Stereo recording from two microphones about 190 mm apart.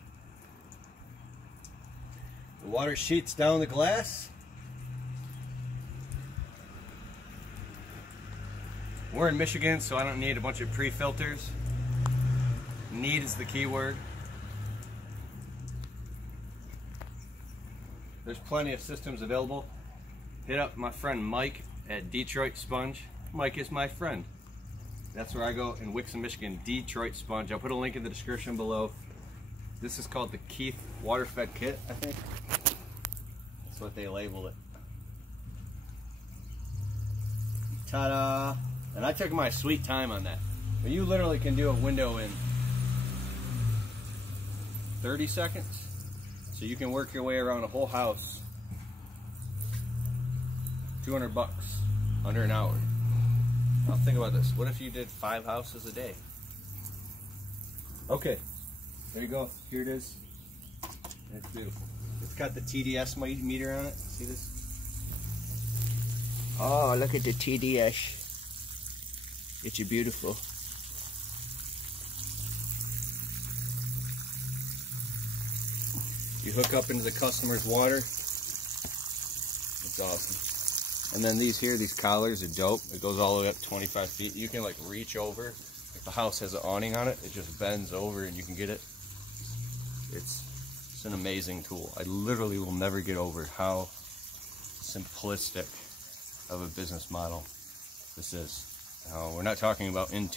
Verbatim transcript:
The water sheets down the glass. We're in Michigan, so I don't need a bunch of pre-filters. Need is the key word. There's plenty of systems available. Hit up my friend Mike at Detroit Sponge. Mike is my friend. That's where I go in Wixom, Michigan, Detroit Sponge. I'll put a link in the description below. This is called the Keith Water-Fed Kit, I think. That's what they label it. Ta-da! And I took my sweet time on that. But you literally can do a window in thirty seconds. So you can work your way around a whole house. two hundred bucks, under an hour. Now think about this. What if you did five houses a day? Okay, there you go. Here it is. It's beautiful. It's got the T D S meter on it. See this? Oh, look at the T D S. It's beautiful. You hook up into the customer's water. It's awesome. And then these here, these collars are dope. It goes all the way up twenty-five feet. You can like reach over. If the house has an awning on it, it just bends over and you can get it. It's, it's an amazing tool. I literally will never get over how simplistic of a business model this is. Uh, we're not talking about Intuit.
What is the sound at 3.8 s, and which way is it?
Speech, 10° left (ahead or behind).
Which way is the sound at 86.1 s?
Centre (ahead or behind).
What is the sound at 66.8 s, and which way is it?
Speech, 20° left (ahead or behind).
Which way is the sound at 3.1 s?
5° right (ahead or behind).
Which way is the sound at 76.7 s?
55° left (ahead or behind).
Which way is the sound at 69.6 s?
35° left (ahead or behind).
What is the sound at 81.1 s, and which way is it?
Speech, 20° left (ahead or behind).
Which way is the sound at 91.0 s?
Centre (ahead or behind).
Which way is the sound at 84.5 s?
5° left (ahead or behind).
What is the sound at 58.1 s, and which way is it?
Speech, 10° right (ahead or behind).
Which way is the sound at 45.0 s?
10° right (ahead or behind).